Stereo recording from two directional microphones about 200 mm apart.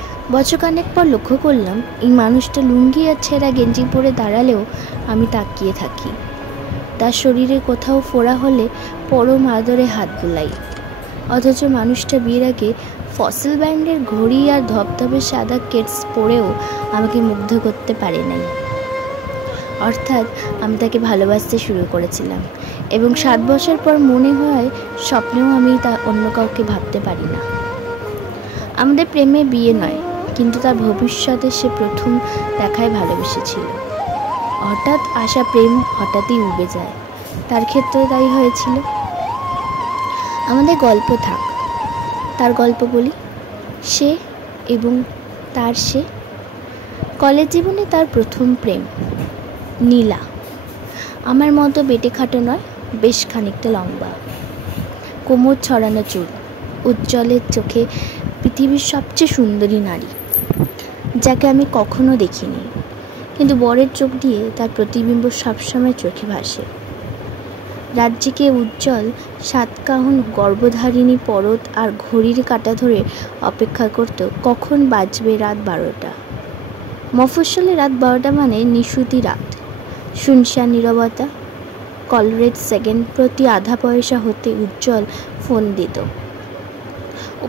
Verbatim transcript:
বছরখানেক পর লক্ষ্য করলাম এই মানুষটা লুঙ্গি আর ছেঁড়া গেঞ্জি পরে দাঁড়ালেও আমি তাকিয়ে থাকি। তার শরীরে কোথাও ফোড়া হলে পরম আদরে হাত বুলাই, অথচ মানুষটা বিয়ের আগে ফসিল ব্যান্ডের ঘড়ি আর ধবধবে সাদা কেটস পরেও আমাকে মুগ্ধ করতে পারে নাই। অর্থাৎ আমি তাকে ভালোবাসতে শুরু করেছিলাম এবং সাত বছর পর মনে হয় স্বপ্নেও আমি তা অন্য কাউকে ভাবতে পারি না। আমাদের প্রেমে বিয়ে নয়, কিন্তু তার ভবিষ্যতে সে প্রথম দেখায় ভালোবেসেছিল। হঠাৎ আসা প্রেম হঠাৎই উবে যায়, তার ক্ষেত্রে তাই হয়েছিল। আমাদের গল্প থাক, তার গল্প বলি। সে এবং তার সে। কলেজ জীবনে তার প্রথম প্রেম নীলা। আমার মতো বেটে খাটো নয়, বেশ খানিকটা লম্বা, কোমর ছড়ানো চুল, উজ্জ্বলের চোখে পৃথিবীর সবচেয়ে সুন্দরী নারী, যাকে আমি কখনো দেখিনি, কিন্তু বরের চোখ দিয়ে তার প্রতিবিম্ব সবসময় চোখে ভাসে। রাজ্যকে উজ্জ্বল সাতকাহন গর্ভধারিণী পরত আর ঘড়ির কাঁটা ধরে অপেক্ষা করত কখন বাজবে রাত বারোটা। মফস্বলে রাত বারোটা মানে নিশুতি রাত, শুনশান নীরবতা। কলরেজ সেকেন্ড প্রতি আধা পয়সা হতে উজ্জ্বল ফোন দিত। ও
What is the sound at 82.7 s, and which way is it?
Speech, 35° right (ahead or behind).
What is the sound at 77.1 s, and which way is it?
Speech, 30° right (ahead or behind).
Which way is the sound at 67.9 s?
25° right (ahead or behind).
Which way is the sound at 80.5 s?
35° right (ahead or behind).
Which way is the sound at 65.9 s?
25° right (ahead or behind).